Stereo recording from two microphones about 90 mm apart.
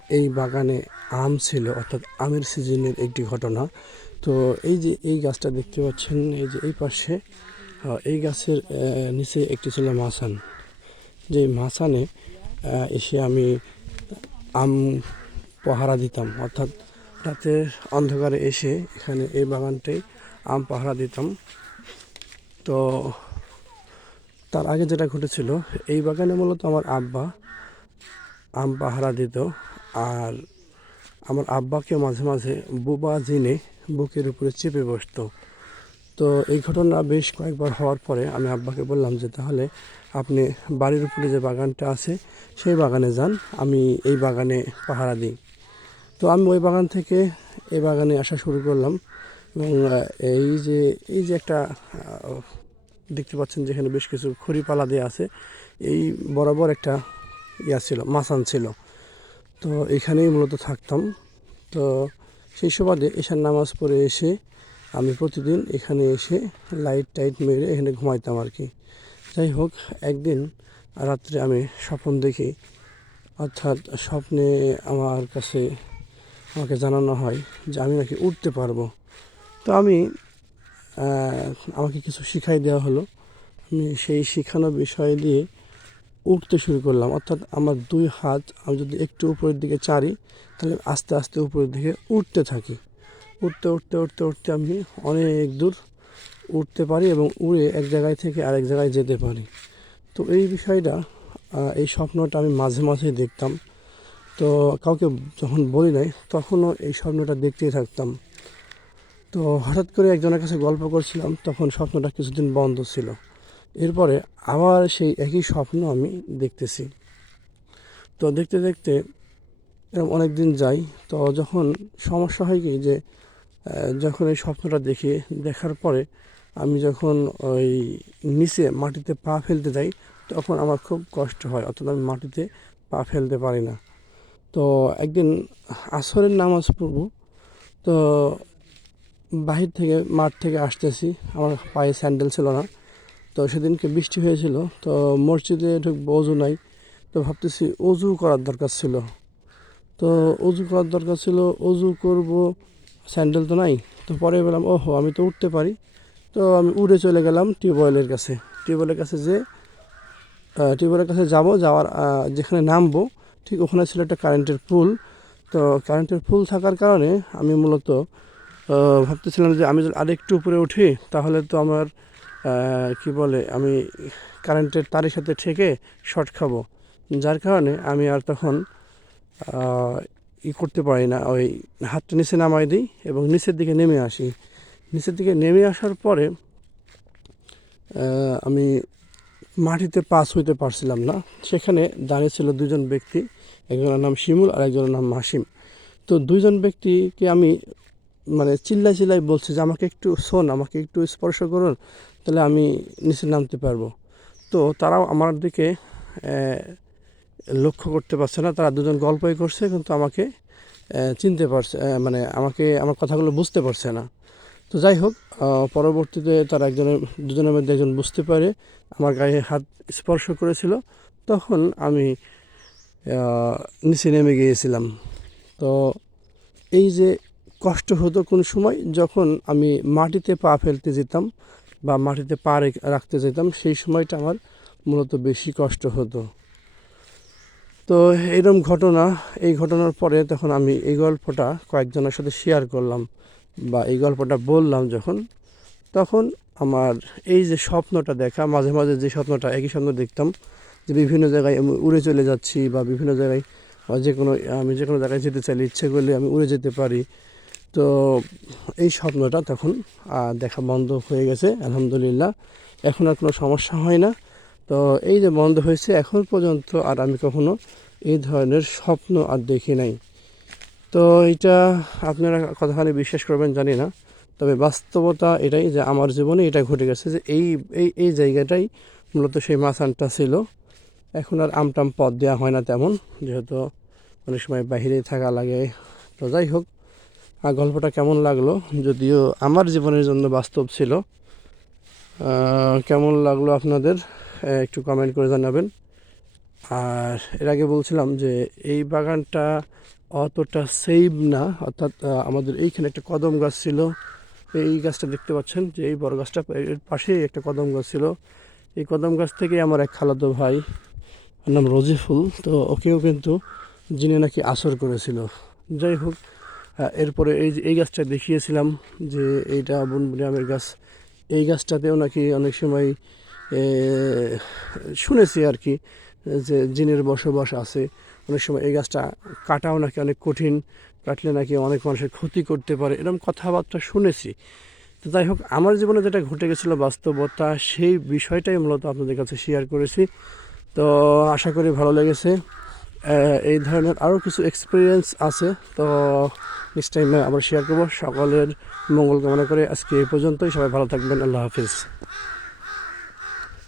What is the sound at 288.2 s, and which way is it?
Speech, 50° left (ahead or behind).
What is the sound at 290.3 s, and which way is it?
Speech, 5° left (ahead or behind).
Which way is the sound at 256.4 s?
50° left (ahead or behind).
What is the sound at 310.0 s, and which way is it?
Speech, 60° left (ahead or behind).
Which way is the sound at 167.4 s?
65° left (ahead or behind).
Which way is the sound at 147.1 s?
35° left (ahead or behind).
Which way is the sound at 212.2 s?
45° left (ahead or behind).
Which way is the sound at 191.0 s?
70° left (ahead or behind).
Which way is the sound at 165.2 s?
35° left (ahead or behind).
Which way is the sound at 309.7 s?
40° left (ahead or behind).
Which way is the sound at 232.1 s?
25° left (ahead or behind).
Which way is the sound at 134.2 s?
60° left (ahead or behind).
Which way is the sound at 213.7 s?
35° left (ahead or behind).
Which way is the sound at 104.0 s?
65° left (ahead or behind).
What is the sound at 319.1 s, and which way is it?
Speech, 35° left (ahead or behind).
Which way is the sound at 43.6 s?
60° left (ahead or behind).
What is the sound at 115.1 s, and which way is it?
Speech, 45° left (ahead or behind).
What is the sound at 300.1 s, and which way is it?
Speech, 25° left (ahead or behind).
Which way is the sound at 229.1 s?
60° left (ahead or behind).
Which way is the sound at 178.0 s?
20° left (ahead or behind).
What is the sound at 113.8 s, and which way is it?
Speech, 60° left (ahead or behind).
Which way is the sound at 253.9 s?
50° left (ahead or behind).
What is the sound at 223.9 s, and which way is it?
Speech, 5° left (ahead or behind).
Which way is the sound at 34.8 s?
25° left (ahead or behind).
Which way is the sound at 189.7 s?
25° left (ahead or behind).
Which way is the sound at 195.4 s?
60° left (ahead or behind).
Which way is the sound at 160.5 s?
50° left (ahead or behind).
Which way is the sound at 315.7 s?
25° left (ahead or behind).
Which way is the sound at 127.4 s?
25° left (ahead or behind).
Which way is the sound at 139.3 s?
50° left (ahead or behind).